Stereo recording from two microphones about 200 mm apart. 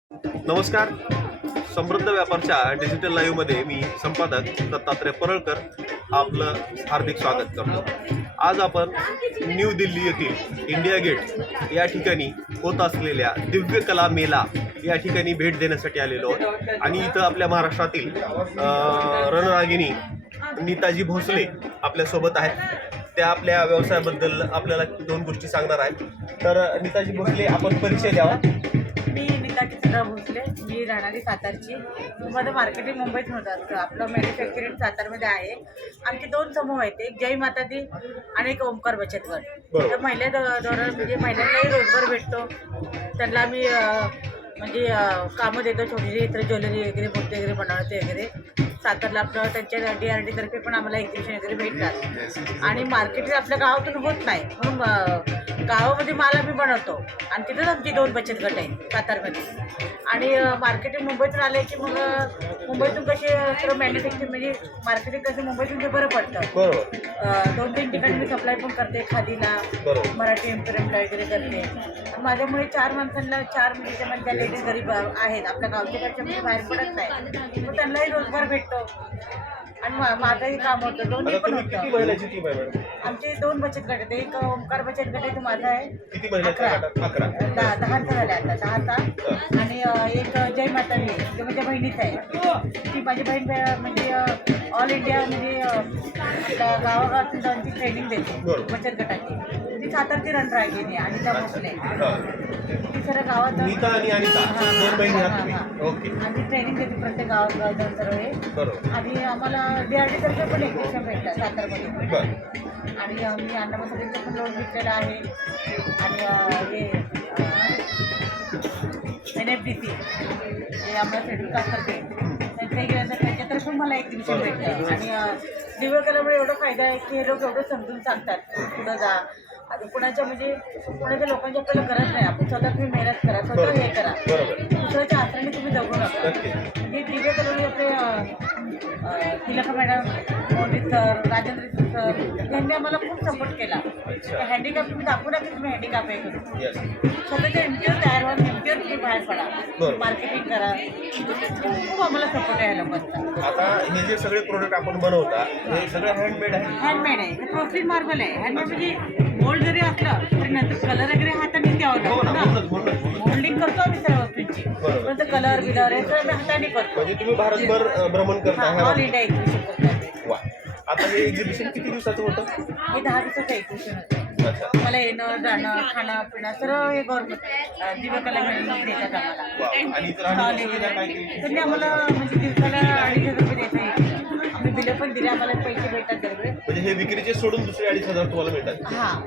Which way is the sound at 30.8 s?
10° left (ahead or behind).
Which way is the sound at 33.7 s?
Centre (ahead or behind).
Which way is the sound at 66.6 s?
15° right (ahead or behind).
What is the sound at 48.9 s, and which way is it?
A woman's voice, centre (ahead or behind).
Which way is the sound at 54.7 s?
Centre (ahead or behind).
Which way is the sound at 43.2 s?
Centre (ahead or behind).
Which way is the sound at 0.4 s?
10° right (ahead or behind).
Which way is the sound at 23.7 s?
5° right (ahead or behind).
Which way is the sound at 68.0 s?
15° left (ahead or behind).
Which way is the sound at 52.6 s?
Centre (ahead or behind).